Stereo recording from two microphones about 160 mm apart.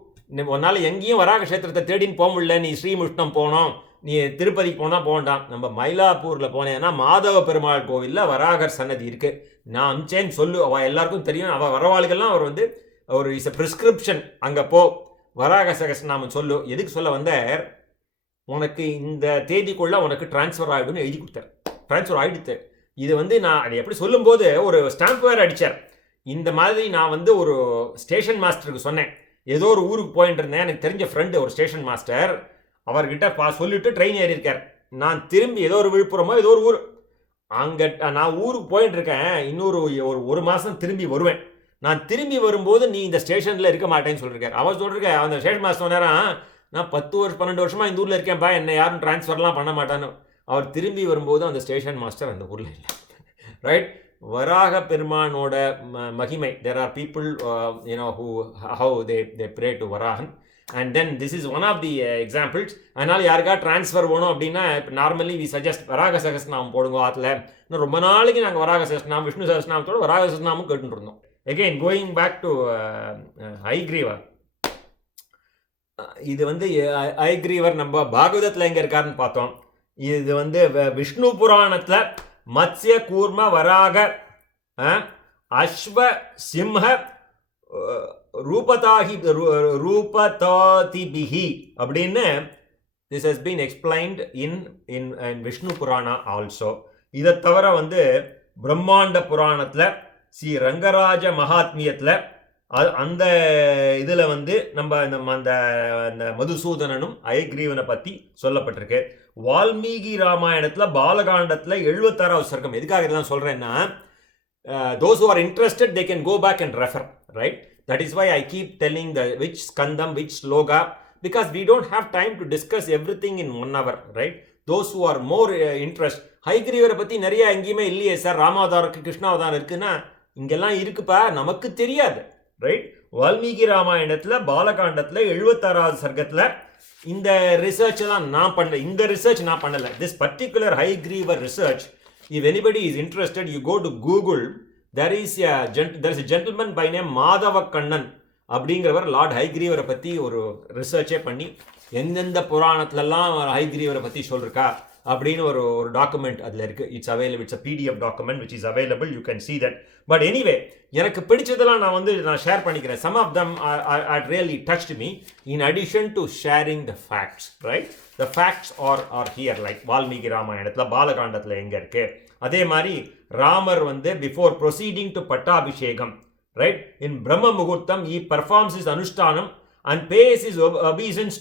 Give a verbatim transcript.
உன்னால் எங்கேயும் வராக கஷேத்திரத்தை தேடின்னு போக முடியல, நீ ஸ்ரீமுஷ்ணம் போனோம், நீ திருப்பதிக்கு போனால் போக வேண்டாம். நம்ம மயிலாப்பூரில் போனேன்னா மாதவ பெருமாள் கோவிலில் வராகர் சன்னதி இருக்குது. நான் அமிச்சேன்னு சொல்லு, அவள் எல்லாருக்கும் தெரியும். அவள் வரவாளுக்கெல்லாம் அவர் வந்து ஒரு இஸ் அ ப்ரிஸ்கிரிப்ஷன், அங்கே போ வராக சகஸ்ரநாமம் சொல்லு. எதுக்கு சொல்ல வந்தார், உனக்கு இந்த தேதிக்குள்ளே உனக்கு டிரான்ஸ்ஃபர் ஆகிடுன்னு எழுதி கொடுத்தார். டிரான்ஸ்ஃபர் ஆகிடுத்து. இது வந்து நான் அதை எப்படி சொல்லும்போது ஒரு ஸ்டாம்ப் வேறு அடித்தார். இந்த மாதிரி நான் வந்து ஒரு ஸ்டேஷன் மாஸ்டருக்கு சொன்னேன், ஏதோ ஒரு ஊருக்கு போயிட்டு இருந்தேன், எனக்கு தெரிஞ்ச ஃப்ரெண்டு ஒரு ஸ்டேஷன் மாஸ்டர், அவர்கிட்ட பா சொல்லிவிட்டு ட்ரெயின் ஏறியிருக்கார். நான் திரும்பி ஏதோ ஒரு விழுப்புரமோ ஏதோ ஒரு ஊர், அங்கே நான் ஊருக்கு போயிட்டு இருக்கேன், இன்னொரு ஒரு ஒரு மாதம் திரும்பி வருவேன், நான் திரும்பி வரும்போது நீ இந்த ஸ்டேஷனில் இருக்க மாட்டேன்னு சொல்லியிருக்கார். அவர் சொல்லியிருக்கேன், அந்த ஸ்டேஷன் மாஸ்டர் நேரம் நான் பத்து வருஷம் பன்னெண்டு வருஷமாக இந்த ஊரில் இருக்கேன்ப்பா, என்னை யாரும் ட்ரான்ஸ்ஃபர்லாம் பண்ண மாட்டான்னு. அவர் திரும்பி வரும்போது அந்த ஸ்டேஷன் மாஸ்டர் அந்த ஊரில் இல்லை. ரைட்? வராக பெருமானோட மகிமை, there are people you know who how they they pray to வராகன். And then this is one of the examples. அதனால் யாருக்கா ட்ரான்ஸ்ஃபர் வேணும் அப்படின்னா இப்போ நார்மலி வி சஜஸ்ட் வராக சகஸ்ரநாமம் போடுங்க ஆற்றுல. இன்னும் ரொம்ப நாளைக்கு நாங்கள் வராக சகஸ்ரநாமம் விஷ்ணு சகஸ்ரநாமத்தோட வராக சகஸ்ரநாமம் கேட்டுட்டு இருந்தோம். அகெயின் கோயிங் பேக் டு ஹைக்ரீவா, இது வந்து ஹைக்ரீவர் நம்ம பாகவதத்தில் எங்கே இருக்காருன்னு பார்த்தோம். இது வந்து விஷ்ணு புராணத்தில் மத்ஸ்ய கூர்ம வராக அஸ்வ சிம்ஹ ரூபதாகி ரூபதாதிபிஹி அப்படின்னு this has been explained in in Vishnu Purana also. இதை தவிர வந்து பிரம்மாண்ட புராணத்தில் ஸ்ரீ ரங்கராஜ மகாத்மியத்தில் அது அந்த இதில் வந்து நம்ம அந்த அந்த மதுசூதனனும் ஹயக்ரீவனை பற்றி சொல்லப்பட்டிருக்கு. வால்மீகி ராமாயணத்தில் பாலகாண்டத்தில் எழுபத்தாறாவது சர்க்கம். எதுக்காக இதெல்லாம் சொல்கிறேன்னா, those who are interested they can go back and refer. Right? That is why I keep telling the which ஸ்கந்தம் which shloka, because we don't have time to discuss every thing in one hour. Right? Those who are more interest, ஹயக்ரீவரை பற்றி நிறைய எங்கேயுமே இல்லையே sir, ராமாவதாரம் கிருஷ்ணாவதாரம் இருக்குன்னா இங்கெல்லாம் இருக்குப்பா, நமக்கு தெரியாது. ரைட்? வால்மீகி ராமாயணத்தில் பாலகாண்டத்தில் எழுபத்தாறாவது சர்க்கத்தில் இந்த ரிசர்ச் எல்லாம் நான் பண்ணல. இந்த ரிசர்ச் நான் பண்ணல. This particular Hayagrivar research, if anybody is interested, you go to Google. There is a there is a gentleman by name Madhava Kannan அப்படிங்கிறவர் லார்ட் ஹைக்ரீவரை பற்றி ஒரு ரிசர்ச்சே பண்ணி எந்தெந்த புராணத்துலலாம் ஹைக்ரீவரை பற்றி சொல்லிருக்கா அப்படின்னு ஒரு ஒரு டாக்குமெண்ட் அதில் இருக்குது. It's available. It's a PDF document which is available. You can see that. But anyway, எனக்கு பிடிச்சதெல்லாம் நான் வந்து நான் ஷேர் பண்ணிக்கிறேன். Some of them are really touched me in addition to sharing the facts. Right? The facts R are here. Like Valmiki ராமாயணத்தில் பாலகாண்டத்தில் எங்கே இருக்குது, அதே மாதிரி ராமர் வந்து பிஃபோர் ப்ரொசீடிங் டு பட்டாபிஷேகம், ரைட், இன் பிரம்ம முகூர்த்தம் he performs his அனுஷ்டானம் and pays his obeisance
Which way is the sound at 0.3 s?
30° left (ahead or behind).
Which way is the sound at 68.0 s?
30° left (ahead or behind).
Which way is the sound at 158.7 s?
30° left (ahead or behind).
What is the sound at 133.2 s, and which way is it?
Speech, 30° left (ahead or behind).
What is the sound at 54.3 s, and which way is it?
Speech, 35° left (ahead or behind).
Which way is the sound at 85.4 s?
30° left (ahead or behind).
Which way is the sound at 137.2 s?
30° left (ahead or behind).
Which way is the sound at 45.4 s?
25° left (ahead or behind).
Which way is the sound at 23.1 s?
30° left (ahead or behind).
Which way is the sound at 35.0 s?
20° left (ahead or behind).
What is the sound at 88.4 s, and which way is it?
A man's voice, 25° left (ahead or behind).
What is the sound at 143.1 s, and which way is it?
Speech, 25° left (ahead or behind).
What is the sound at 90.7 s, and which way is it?
Speech, 30° left (ahead or behind).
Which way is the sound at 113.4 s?
30° left (ahead or behind).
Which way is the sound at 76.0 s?
30° left (ahead or behind).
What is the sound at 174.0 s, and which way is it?
Speech, 25° left (ahead or behind).